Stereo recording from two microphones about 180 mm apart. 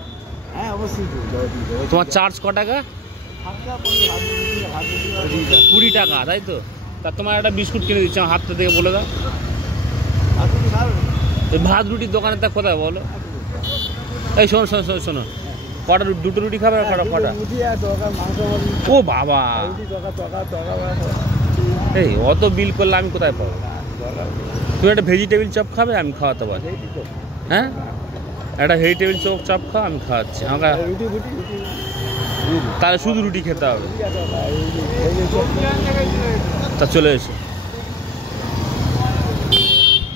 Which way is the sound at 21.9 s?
60° right (ahead or behind).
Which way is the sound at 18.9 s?
65° right (ahead or behind).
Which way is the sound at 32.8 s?
65° right (ahead or behind).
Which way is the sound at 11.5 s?
50° right (ahead or behind).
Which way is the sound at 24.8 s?
65° right (ahead or behind).